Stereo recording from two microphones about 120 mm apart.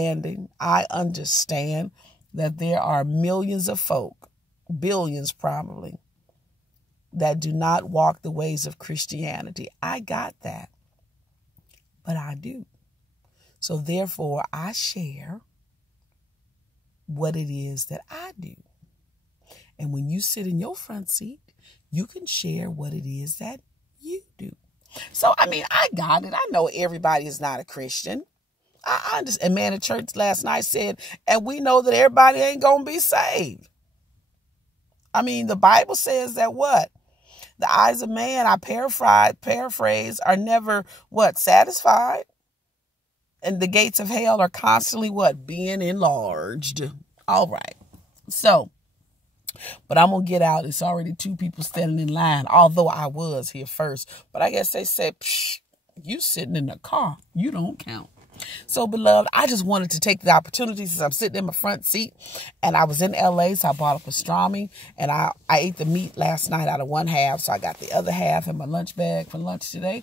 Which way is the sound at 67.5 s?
50° left (ahead or behind).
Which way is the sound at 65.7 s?
10° left (ahead or behind).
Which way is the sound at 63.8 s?
40° left (ahead or behind).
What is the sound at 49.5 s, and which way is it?
Speech, 15° left (ahead or behind).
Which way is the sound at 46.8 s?
5° right (ahead or behind).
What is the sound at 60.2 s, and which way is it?
Speech, 50° left (ahead or behind).